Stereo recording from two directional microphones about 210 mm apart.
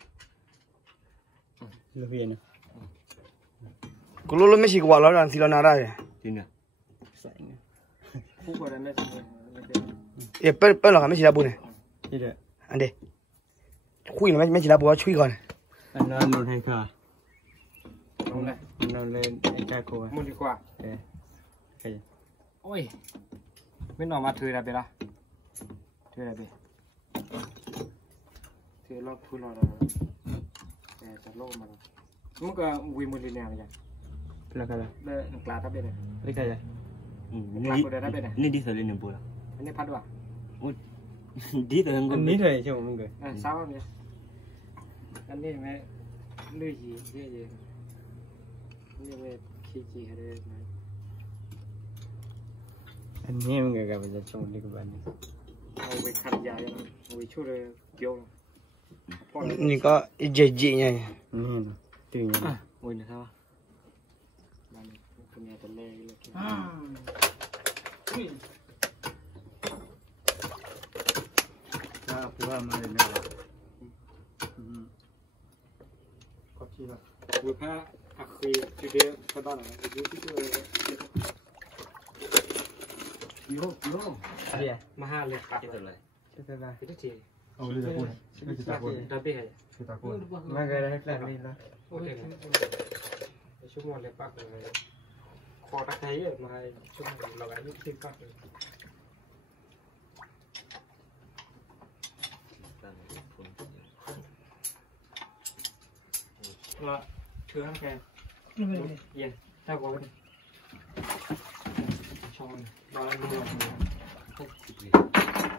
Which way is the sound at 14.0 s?
10° left (ahead or behind).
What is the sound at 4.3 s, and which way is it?
A man's voice, 5° left (ahead or behind).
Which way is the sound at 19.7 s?
20° right (ahead or behind).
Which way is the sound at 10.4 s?
5° left (ahead or behind).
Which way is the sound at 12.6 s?
5° left (ahead or behind).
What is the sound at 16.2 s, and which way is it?
Speech, 30° right (ahead or behind).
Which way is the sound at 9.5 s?
15° right (ahead or behind).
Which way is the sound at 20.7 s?
20° right (ahead or behind).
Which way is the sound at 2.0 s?
25° right (ahead or behind).